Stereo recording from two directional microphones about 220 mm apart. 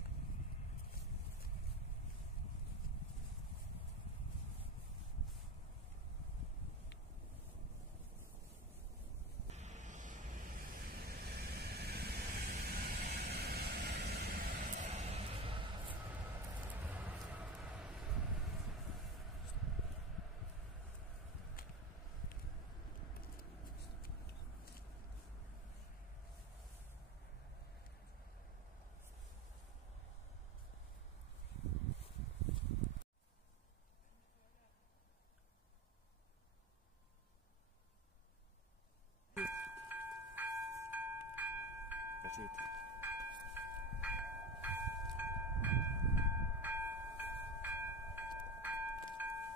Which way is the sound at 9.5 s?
30° right (ahead or behind).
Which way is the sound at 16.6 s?
5° right (ahead or behind).